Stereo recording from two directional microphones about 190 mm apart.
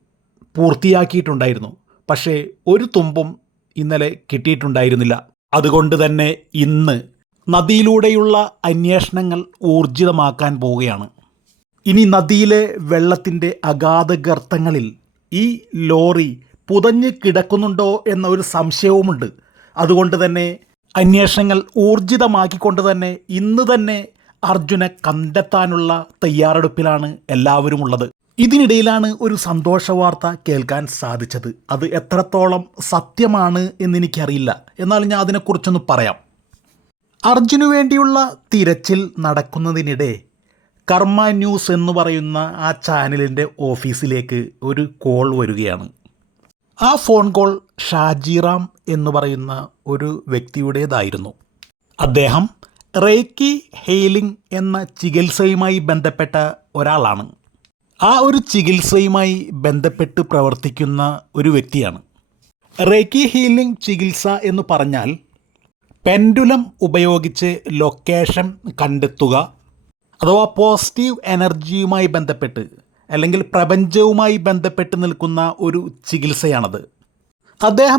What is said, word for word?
പൂർത്തിയാക്കിയിട്ടുണ്ടായിരുന്നു. പക്ഷേ ഒരു തുമ്പും ഇന്നലെ കിട്ടിയിട്ടുണ്ടായിരുന്നില്ല. അതുകൊണ്ട് തന്നെ ഇന്ന് നദിയിലൂടെയുള്ള അന്വേഷണങ്ങൾ ഊർജിതമാക്കാൻ പോവുകയാണ്. ഇനി നദിയിലെ വെള്ളത്തിൻ്റെ അഗാധ ഗർത്തങ്ങളിൽ ഈ ലോറി പുതഞ്ഞ് കിടക്കുന്നുണ്ടോ എന്ന ഒരു സംശയവുമുണ്ട്. അതുകൊണ്ട് തന്നെ അന്വേഷണങ്ങൾ ഊർജിതമാക്കിക്കൊണ്ട് തന്നെ ഇന്ന് തന്നെ അർജുനെ കണ്ടെത്താനുള്ള തയ്യാറെടുപ്പിലാണ് എല്ലാവരും ഉള്ളത്. ഇതിനിടയിലാണ് ഒരു സന്തോഷ വാർത്ത കേൾക്കാൻ സാധിച്ചത്. അത് എത്രത്തോളം സത്യമാണ് എന്നെനിക്കറിയില്ല, എന്നാൽ ഞാൻ അതിനെക്കുറിച്ചൊന്ന് പറയാം. അർജുനു വേണ്ടിയുള്ള തിരച്ചിൽ നടക്കുന്നതിനിടെ കർമ്മ ന്യൂസ് എന്ന് പറയുന്ന ആ ചാനലിൻ്റെ ഓഫീസിലേക്ക് ഒരു കോൾ വരികയാണ്. ആ ഫോൺ കോൾ ഷാജിറാം എന്ന് പറയുന്ന ഒരു വ്യക്തിയുടേതായിരുന്നു. അദ്ദേഹം റേക്കി ഹെയിലിംഗ് എന്ന ചികിത്സയുമായി ബന്ധപ്പെട്ട ഒരാളാണ്. ആ ഒരു ചികിത്സയുമായി ബന്ധപ്പെട്ട് പ്രവർത്തിക്കുന്ന ഒരു വ്യക്തിയാണ്. റേക്കി ഹീലിംഗ് ചികിത്സ എന്ന് പറഞ്ഞാൽ പെൻഡുലം ഉപയോഗിച്ച് ലൊക്കേഷൻ കണ്ടെത്തുക, അഥവാ പോസിറ്റീവ് എനർജിയുമായി ബന്ധപ്പെട്ട് അല്ലെങ്കിൽ പ്രപഞ്ചവുമായി ബന്ധപ്പെട്ട് നിൽക്കുന്ന ഒരു ചികിത്സയാണത്. അദ്ദേഹം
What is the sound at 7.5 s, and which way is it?
A man's voice, 35° right (ahead or behind).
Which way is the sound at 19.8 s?
10° right (ahead or behind).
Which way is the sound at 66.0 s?
30° right (ahead or behind).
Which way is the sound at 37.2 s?
25° right (ahead or behind).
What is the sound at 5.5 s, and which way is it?
A man's voice, 25° right (ahead or behind).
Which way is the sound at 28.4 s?
25° right (ahead or behind).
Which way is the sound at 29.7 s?
25° right (ahead or behind).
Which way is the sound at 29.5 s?
10° right (ahead or behind).